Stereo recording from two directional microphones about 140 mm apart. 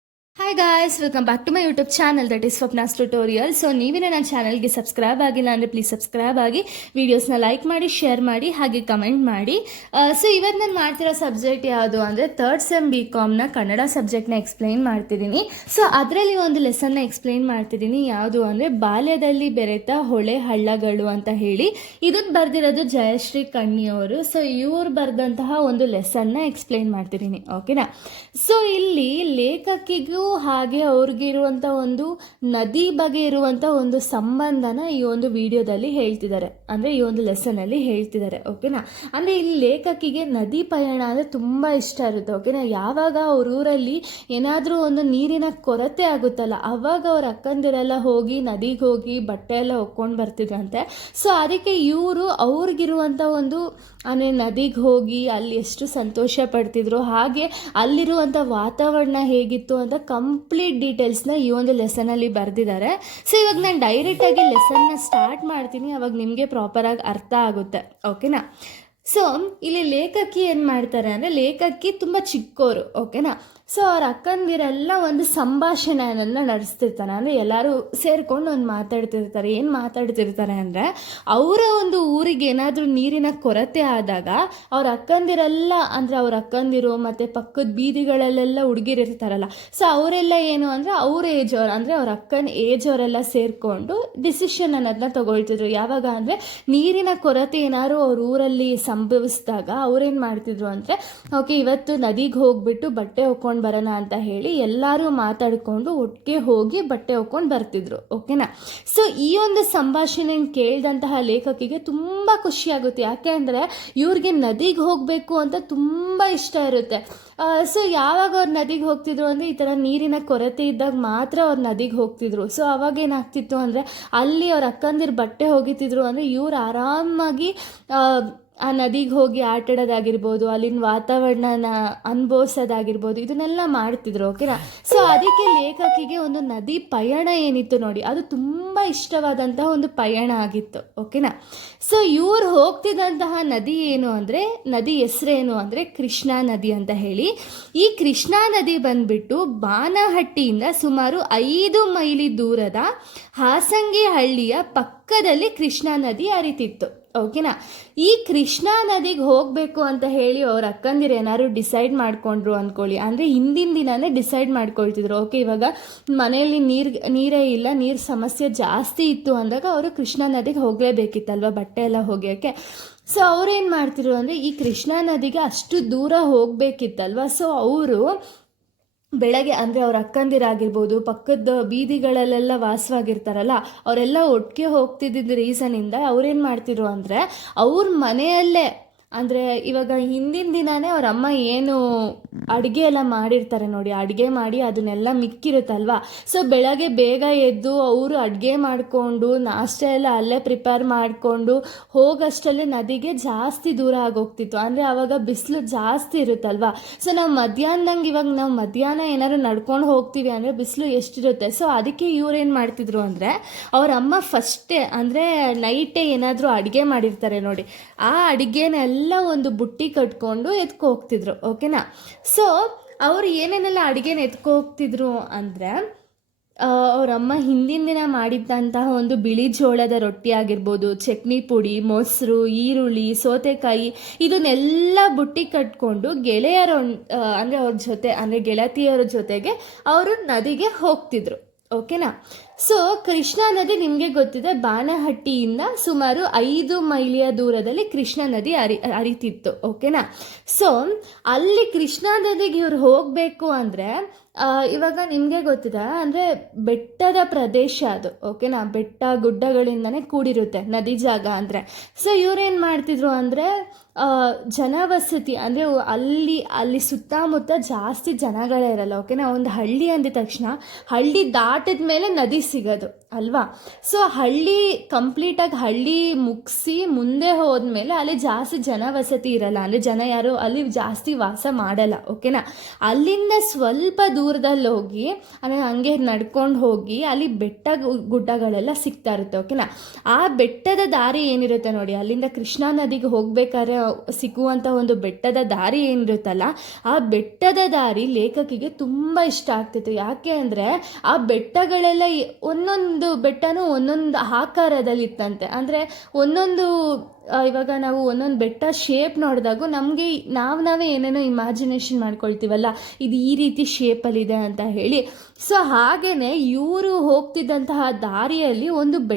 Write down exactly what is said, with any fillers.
Hi guys, welcome back to my YouTube channel that is Swapna's tutorial. So ನೀವೇನೇ ನನ್ನ ಚಾನಲ್ಗೆ subscribe ಆಗಿಲ್ಲ ಅಂದರೆ ಪ್ಲೀಸ್ ಸಬ್ಸ್ಕ್ರೈಬ್ ಆಗಿ, ವೀಡಿಯೋಸ್ನ ಲೈಕ್ ಮಾಡಿ, ಶೇರ್ ಮಾಡಿ, ಹಾಗೆ ಕಮೆಂಟ್ ಮಾಡಿ. ಸೊ ಇವತ್ತು ನಾನು ಮಾಡ್ತಿರೋ ಸಬ್ಜೆಕ್ಟ್ ಯಾವುದು ಅಂದರೆ third sem B ಕಾಮ್ನ Kannada ಸಬ್ಜೆಕ್ಟ್ನ explain ಮಾಡ್ತಿದ್ದೀನಿ. ಸೊ ಅದರಲ್ಲಿ ಒಂದು ಲೆಸನ್ನ ಎಕ್ಸ್ಪ್ಲೈನ್ ಮಾಡ್ತಿದ್ದೀನಿ. ಯಾವುದು ಅಂದರೆ ಬಾಲ್ಯದಲ್ಲಿ ಬೆರೆತ ಹೊಳೆ ಹಳ್ಳಗಳು ಅಂತ ಹೇಳಿ. ಇದನ್ನು ಬರೆದಿರೋದು ಜಯಶ್ರೀ ಕಣ್ಣಿಯವರು. ಸೊ ಇವರು ಬರೆದಂತಹ ಒಂದು ಲೆಸನ್ನ ಎಕ್ಸ್ಪ್ಲೈನ್ ಮಾಡ್ತಿದ್ದೀನಿ, ಓಕೆನಾ. ಸೊ ಇಲ್ಲಿ ಲೇಖಕಿಗೂ ಹಾಗೆ ಅವ್ರಿಗೆ ಇರುವಂಥ ಒಂದು ನದಿ ಬಗ್ಗೆ ಇರುವಂಥ ಒಂದು ಸಂಬಂಧನ ಈ ಒಂದು ವಿಡಿಯೋದಲ್ಲಿ ಹೇಳ್ತಿದ್ದಾರೆ, ಅಂದರೆ ಈ ಒಂದು ಲೆಸನಲ್ಲಿ ಹೇಳ್ತಿದ್ದಾರೆ, ಓಕೆನಾ. ಅಂದರೆ ಇಲ್ಲಿ ಲೇಖಕಿಗೆ ನದಿ ಪಯಣ ಅಂದರೆ ತುಂಬ ಇಷ್ಟ ಇರುತ್ತೆ, ಓಕೆನಾ. ಯಾವಾಗ ಅವ್ರ ಊರಲ್ಲಿ ಏನಾದರೂ ಒಂದು ನೀರಿನ ಕೊರತೆ ಆಗುತ್ತಲ್ಲ, ಅವಾಗ ಅವ್ರ ಅಕ್ಕಂದಿರೆಲ್ಲ ಹೋಗಿ ನದಿಗೆ ಹೋಗಿ ಬಟ್ಟೆ ಎಲ್ಲ ಹೊಕ್ಕೊಂಡು ಬರ್ತಿದ್ರಂತೆ. ಸೊ ಅದಕ್ಕೆ ಇವರು ಅವ್ರಿಗಿರುವಂಥ ಒಂದು ಅಂದರೆ ನದಿಗೆ ಹೋಗಿ ಅಲ್ಲಿ ಎಷ್ಟು ಸಂತೋಷ ಪಡ್ತಿದ್ರು, ಹಾಗೆ ಅಲ್ಲಿರುವಂಥ ವಾತಾವರಣ ಹೇಗಿತ್ತು ಅಂತ ಕಂಪ್ಲೀಟ್ ಡೀಟೇಲ್ಸ್ನ ಈ ಒಂದು ಲೆಸನಲ್ಲಿ ಬರೆದಿದ್ದಾರೆ. ಸೊ ಇವಾಗ ನಾನು ಡೈರೆಕ್ಟಾಗಿ ಲೆಸನ್ನ ಸ್ಟಾರ್ಟ್ ಮಾಡ್ತೀನಿ, ಅವಾಗ ನಿಮಗೆ ಪ್ರಾಪರಾಗಿ ಅರ್ಥ ಆಗುತ್ತೆ, ಓಕೆನಾ. ಸೊ ಇಲ್ಲಿ ಲೇಖಕಿ ಏನು ಮಾಡ್ತಾರೆ ಅಂದರೆ, ಲೇಖಕಿ ತುಂಬ ಚಿಕ್ಕೋರು, ಓಕೆನಾ. ಸೊ ಅವ್ರ ಅಕ್ಕಂದಿರೆಲ್ಲ ಒಂದು ಸಂಭಾಷಣೆಯನ್ನು ನಡೆಸ್ತಿರ್ತಾರೆ, ಅಂದರೆ ಎಲ್ಲರೂ ಸೇರ್ಕೊಂಡು ಒಂದು ಮಾತಾಡ್ತಿರ್ತಾರೆ. ಏನು ಮಾತಾಡ್ತಿರ್ತಾರೆ ಅಂದರೆ, ಅವರ ಒಂದು ಊರಿಗೆ ಏನಾದರೂ ನೀರಿನ ಕೊರತೆ ಆದಾಗ ಅವ್ರ ಅಕ್ಕಂದಿರೆಲ್ಲ, ಅಂದರೆ ಅವ್ರ ಅಕ್ಕಂದಿರು ಮತ್ತು ಪಕ್ಕದ ಬೀದಿಗಳಲ್ಲೆಲ್ಲ ಹುಡುಗಿರಿರ್ತಾರಲ್ಲ, ಸೊ ಅವರೆಲ್ಲ ಏನು ಅಂದರೆ ಅವ್ರ ಏಜ್ ಅವ್ರು, ಅಂದರೆ ಅವ್ರ ಅಕ್ಕನ ಏಜ್ ಅವರೆಲ್ಲ ಸೇರಿಕೊಂಡು ಡಿಸಿಷನ್ ಅನ್ನೋದನ್ನ ತಗೊಳ್ತಿದ್ರು. ಯಾವಾಗ ಅಂದರೆ ನೀರಿನ ಕೊರತೆ ಏನಾದ್ರು ಅವ್ರ ಊರಲ್ಲಿ ಸಂಭವಿಸಿದಾಗ ಅವ್ರೇನು ಮಾಡ್ತಿದ್ರು ಅಂದರೆ, ಓಕೆ ಇವತ್ತು ನದಿಗೆ ಹೋಗ್ಬಿಟ್ಟು ಬಟ್ಟೆ ಹೊಕ್ಕೊಂಡು ಬರೋಣ ಅಂತ ಹೇಳಿ ಎಲ್ಲರೂ ಮಾತಾಡಿಕೊಂಡು ಒಟ್ಟಿಗೆ ಹೋಗಿ ಬಟ್ಟೆ ಹೊಕ್ಕೊಂಡು ಬರ್ತಿದ್ರು, ಓಕೆನಾ. ಸೊ ಈ ಒಂದು ಸಂಭಾಷಣೆ ಕೇಳಿದಂತಹ ಲೇಖಕಿಗೆ ತುಂಬ ಖುಷಿಯಾಗುತ್ತೆ. ಯಾಕೆ ಅಂದರೆ ಇವ್ರಿಗೆ ನದಿಗೆ ಹೋಗಬೇಕು ಅಂತ ತುಂಬ ಇಷ್ಟ ಇರುತ್ತೆ. ಸೊ ಯಾವಾಗ ಅವ್ರು ನದಿಗೆ ಹೋಗ್ತಿದ್ರು ಅಂದರೆ ಈ ಥರ ನೀರಿನ ಕೊರತೆ ಇದ್ದಾಗ ಮಾತ್ರ ಅವ್ರು ನದಿಗೆ ಹೋಗ್ತಿದ್ರು. ಸೊ ಅವಾಗ ಏನಾಗ್ತಿತ್ತು ಅಂದರೆ, ಅಲ್ಲಿ ಅವ್ರ ಅಕ್ಕಂದಿರು ಬಟ್ಟೆ ಹೋಗಿತಿದ್ರು ಅಂದರೆ ಇವ್ರು ಆರಾಮಾಗಿ ಆ ನದಿಗೆ ಹೋಗಿ ಆಟಾಡೋದಾಗಿರ್ಬೋದು, ಅಲ್ಲಿನ ವಾತಾವರಣನ ಅನುಭವಿಸೋದಾಗಿರ್ಬೋದು, ಇದನ್ನೆಲ್ಲ ಮಾಡ್ತಿದ್ರು, ಓಕೆನಾ. ಸೊ ಅದಕ್ಕೆ ಲೇಖಕಿಗೆ ಒಂದು ನದಿ ಪಯಣ ಏನಿತ್ತು ನೋಡಿ, ಅದು ತುಂಬ ಇಷ್ಟವಾದಂತಹ ಒಂದು ಪಯಣ ಆಗಿತ್ತು, ಓಕೆನಾ. ಸೊ ಇವ್ರು ಹೋಗ್ತಿದ್ದಂತಹ ನದಿ ಏನು ಅಂದರೆ, ನದಿ ಹೆಸರೇನು ಅಂದರೆ ಕೃಷ್ಣಾ ನದಿ ಅಂತ ಹೇಳಿ. ಈ ಕೃಷ್ಣಾ ನದಿ ಬಂದ್ಬಿಟ್ಟು ಬಾನಹಟ್ಟಿಯಿಂದ ಸುಮಾರು ಐದು ಮೈಲಿ ದೂರದ ಹಾಸಂಗಿ ಹಳ್ಳಿಯ ಪಕ್ಕದಲ್ಲಿ ಕೃಷ್ಣಾ ನದಿ ಹರಿತಿತ್ತು, ಓಕೆನಾ. ಈ ಕೃಷ್ಣಾ ನದಿಗೆ ಹೋಗಬೇಕು ಅಂತ ಹೇಳಿ ಅವ್ರ ಅಕ್ಕಂದಿರು ಏನಾದ್ರು ಡಿಸೈಡ್ ಮಾಡ್ಕೊಂಡ್ರು ಅಂದ್ಕೊಳ್ಳಿ, ಅಂದರೆ ಹಿಂದಿನ ದಿನನೇ ಡಿಸೈಡ್ ಮಾಡ್ಕೊಳ್ತಿದ್ರು. ಓಕೆ ಇವಾಗ ಮನೆಯಲ್ಲಿ ನೀರು ನೀರೇ ಇಲ್ಲ, ನೀರು ಸಮಸ್ಯೆ ಜಾಸ್ತಿ ಇತ್ತು ಅಂದಾಗ ಅವರು ಕೃಷ್ಣಾ ನದಿಗೆ ಹೋಗಲೇಬೇಕಿತ್ತಲ್ವ ಬಟ್ಟೆ ಎಲ್ಲ ಒಗೆಯೋಕ್ಕೆ. ಸೊ ಅವ್ರೇನು ಮಾಡ್ತಿದ್ರು ಅಂದರೆ, ಈ ಕೃಷ್ಣಾ ನದಿಗೆ ಅಷ್ಟು ದೂರ ಹೋಗಬೇಕಿತ್ತಲ್ವ, ಸೊ ಅವರು ಬೆಳಗ್ಗೆ ಅಂದರೆ ಅವ್ರ ಅಕ್ಕಂದಿರಾಗಿರ್ಬೋದು, ಪಕ್ಕದ ಬೀದಿಗಳಲ್ಲೆಲ್ಲ ವಾಸವಾಗಿರ್ತಾರಲ್ಲ, ಅವರೆಲ್ಲ ಒಟ್ಟಿಗೆ ಹೋಗ್ತಿದ್ದ ರೀಸನಿಂದ ಅವ್ರೇನು ಮಾಡ್ತಿದ್ರು ಅಂದರೆ ಅವ್ರ ಮನೆಯಲ್ಲೇ, ಅಂದರೆ ಇವಾಗ ಹಿಂದಿನ ದಿನವೇ ಅವ್ರ ಅಮ್ಮ ಏನು ಅಡುಗೆ ಎಲ್ಲ ಮಾಡಿರ್ತಾರೆ ನೋಡಿ, ಅಡುಗೆ ಮಾಡಿ ಅದನ್ನೆಲ್ಲ ಮಿಕ್ಕಿರುತ್ತಲ್ವ, ಸೊ ಬೆಳಗ್ಗೆ ಬೇಗ ಎದ್ದು ಅವರು ಅಡುಗೆ ಮಾಡಿಕೊಂಡು ನಾಷ್ಟ ಎಲ್ಲ ಅಲ್ಲೇ ಪ್ರಿಪೇರ್ ಮಾಡಿಕೊಂಡು ಹೋಗಷ್ಟಲ್ಲೇ ನದಿಗೆ ಜಾಸ್ತಿ ದೂರ ಆಗೋಗ್ತಿತ್ತು. ಅಂದರೆ ಆವಾಗ ಬಿಸಿಲು ಜಾಸ್ತಿ ಇರುತ್ತಲ್ವ, ಸೊ ನಾವು ಮಧ್ಯಾಹ್ನದಂಗೆ ಇವಾಗ ನಾವು ಮಧ್ಯಾಹ್ನ ಏನಾದ್ರು ನಡ್ಕೊಂಡು ಹೋಗ್ತೀವಿ ಅಂದರೆ ಬಿಸಿಲು ಎಷ್ಟಿರುತ್ತೆ. ಸೊ ಅದಕ್ಕೆ ಇವ್ರೇನು ಮಾಡ್ತಿದ್ರು ಅಂದರೆ ಅವ್ರ ಅಮ್ಮ ಫಸ್ಟೇ ಅಂದರೆ ನೈಟೇ ಏನಾದರೂ ಅಡುಗೆ ಮಾಡಿರ್ತಾರೆ ನೋಡಿ, ಆ ಅಡುಗೆನೆಲ್ಲ ಒಂದು ಬುಟ್ಟಿ ಕಟ್ಕೊಂಡು ಎತ್ಕೊ ಹೋಗ್ತಿದ್ರು. ಓಕೆನಾ. ಸೊ ಅವ್ರು ಏನೇನೆಲ್ಲ ಅಡುಗೆನ ಎತ್ಕೊ ಹೋಗ್ತಿದ್ರು ಅಂದರೆ ಅವರಮ್ಮ ಹಿಂದಿನ ದಿನ ಮಾಡಿದ್ದಂತಹ ಒಂದು ಬಿಳಿ ಜೋಳದ ರೊಟ್ಟಿ ಆಗಿರ್ಬೋದು, ಚಟ್ನಿ ಪುಡಿ, ಮೊಸರು, ಈರುಳ್ಳಿ, ಸೌತೆಕಾಯಿ, ಇದನ್ನೆಲ್ಲ ಬುಟ್ಟಿ ಕಟ್ಕೊಂಡು ಗೆಳೆಯರ ಅಂದರೆ ಅವ್ರ ಜೊತೆ ಅಂದರೆ ಗೆಳತಿಯರ ಜೊತೆಗೆ ಅವರು ನದಿಗೆ ಹೋಗ್ತಿದ್ರು. ಓಕೆನಾ. ಸೊ ಕೃಷ್ಣಾ ನದಿ ನಿಮಗೆ ಗೊತ್ತಿದೆ, ಬಾನಹಟ್ಟಿಯಿಂದ ಸುಮಾರು ಐದು ಮೈಲಿಯ ದೂರದಲ್ಲಿ ಕೃಷ್ಣಾ ನದಿ ಹರಿ ಹರಿತಿತ್ತು. ಓಕೆನಾ. ಸೊ ಅಲ್ಲಿ ಕೃಷ್ಣಾ ನದಿಗೆ ಇವ್ರು ಹೋಗಬೇಕು ಅಂದರೆ ಇವಾಗ ನಿಮಗೆ ಗೊತ್ತಿದೆ, ಅಂದರೆ ಬೆಟ್ಟದ ಪ್ರದೇಶ ಅದು. ಓಕೆನಾ. ಬೆಟ್ಟ ಗುಡ್ಡಗಳಿಂದನೇ ಕೂಡಿರುತ್ತೆ ನದಿ ಜಾಗ ಅಂದರೆ. ಸೊ ಇವ್ರೇನು ಮಾಡ್ತಿದ್ರು ಅಂದರೆ ಜನವಸತಿ ಅಂದರೆ ಅಲ್ಲಿ ಅಲ್ಲಿ ಸುತ್ತಮುತ್ತ ಜಾಸ್ತಿ ಜನಗಳೇ ಇರಲ್ಲ. ಓಕೆನಾ. ಒಂದು ಹಳ್ಳಿ ಅಂದ ತಕ್ಷಣ ಹಳ್ಳಿ ದಾಟಿದ ಮೇಲೆ ನದಿ ಸಿಗೋದು ಅಲ್ವಾ. ಸೊ ಹಳ್ಳಿ ಕಂಪ್ಲೀಟಾಗಿ ಹಳ್ಳಿ ಮುಗಿಸಿ ಮುಂದೆ ಹೋದ್ಮೇಲೆ ಅಲ್ಲಿ ಜಾಸ್ತಿ ಜನವಸತಿ ಇರಲ್ಲ, ಅಂದರೆ ಜನ ಯಾರು ಅಲ್ಲಿ ಜಾಸ್ತಿ ವಾಸ ಮಾಡಲ್ಲ. ಓಕೆನಾ. ಅಲ್ಲಿಂದ ಸ್ವಲ್ಪ ದೂರದಲ್ಲಿ ಹೋಗಿ ಅಂದರೆ ಹಂಗೆ ನಡ್ಕೊಂಡು ಹೋಗಿ ಅಲ್ಲಿ ಬೆಟ್ಟ ಗುಡ್ಡಗಳೆಲ್ಲ ಸಿಗ್ತಾ ಇರುತ್ತೆ. ಓಕೆನಾ. ಆ ಬೆಟ್ಟದ ದಾರಿ ಏನಿರುತ್ತೆ ನೋಡಿ, ಅಲ್ಲಿಂದ ಕೃಷ್ಣಾ ನದಿಗೆ ಹೋಗ್ಬೇಕಾದ್ರೆ ಸಿಗುವಂಥ ಒಂದು ಬೆಟ್ಟದ ದಾರಿ ಏನಿರುತ್ತಲ್ಲ, ಆ ಬೆಟ್ಟದ ದಾರಿ ಲೇಖಕಿಗೆ ತುಂಬ ಇಷ್ಟ ಆಗ್ತಿತ್ತು. ಯಾಕೆ ಅಂದರೆ ಆ ಬೆಟ್ಟಗಳೆಲ್ಲ ಒಂದೊಂದು ಬೆಟ್ಟನೂ ಒಂದೊಂದು ಆಕಾರದಲ್ಲಿತ್ತಂತೆ. ಅಂದರೆ ಒಂದೊಂದು ಇವಾಗ ನಾವು ಒಂದೊಂದು ಬೆಟ್ಟ ಶೇಪ್ ನೋಡಿದಾಗ ನಮಗೆ ನಾವು ನಾವೇ ಏನೇನೋ ಇಮ್ಯಾಜಿನೇಷನ್ ಮಾಡ್ಕೊಳ್ತೀವಲ್ಲ, ಇದು ಈ ರೀತಿ ಶೇಪಲ್ಲಿದೆ ಅಂತ ಹೇಳಿ. ಸೊ ಹಾಗೆಯೇ ಇವರು ಹೋಗ್ತಿದ್ದಂತಹ ದಾರಿಯಲ್ಲಿ ಒಂದು ಬೆಟ್ಟ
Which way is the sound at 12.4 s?
35° right (ahead or behind).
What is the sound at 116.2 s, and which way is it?
A woman's voice, 40° right (ahead or behind).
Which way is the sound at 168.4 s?
50° right (ahead or behind).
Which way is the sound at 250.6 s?
50° right (ahead or behind).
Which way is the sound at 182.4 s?
55° right (ahead or behind).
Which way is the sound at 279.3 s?
55° right (ahead or behind).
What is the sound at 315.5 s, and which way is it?
A woman's voice, 40° right (ahead or behind).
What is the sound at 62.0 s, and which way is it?
A woman's voice, 60° right (ahead or behind).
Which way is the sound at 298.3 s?
40° right (ahead or behind).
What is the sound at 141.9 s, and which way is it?
A woman's voice, 40° right (ahead or behind).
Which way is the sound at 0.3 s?
90° right.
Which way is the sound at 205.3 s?
45° right (ahead or behind).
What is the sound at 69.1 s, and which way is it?
A woman's voice, 60° right (ahead or behind).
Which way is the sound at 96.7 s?
60° right (ahead or behind).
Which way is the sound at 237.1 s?
60° right (ahead or behind).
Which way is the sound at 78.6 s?
40° right (ahead or behind).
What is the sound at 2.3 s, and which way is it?
A woman's voice, 90° right.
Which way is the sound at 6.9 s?
55° right (ahead or behind).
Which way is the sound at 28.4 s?
45° right (ahead or behind).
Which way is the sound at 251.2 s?
45° right (ahead or behind).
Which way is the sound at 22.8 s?
65° right (ahead or behind).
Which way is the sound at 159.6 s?
45° right (ahead or behind).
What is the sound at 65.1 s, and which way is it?
A woman's voice, 60° right (ahead or behind).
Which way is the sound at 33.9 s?
35° right (ahead or behind).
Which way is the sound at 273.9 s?
45° right (ahead or behind).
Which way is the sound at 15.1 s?
25° right (ahead or behind).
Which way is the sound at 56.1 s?
55° right (ahead or behind).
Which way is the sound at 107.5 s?
45° right (ahead or behind).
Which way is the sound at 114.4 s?
45° right (ahead or behind).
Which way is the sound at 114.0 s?
35° right (ahead or behind).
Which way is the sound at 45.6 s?
35° right (ahead or behind).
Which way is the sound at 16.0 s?
60° right (ahead or behind).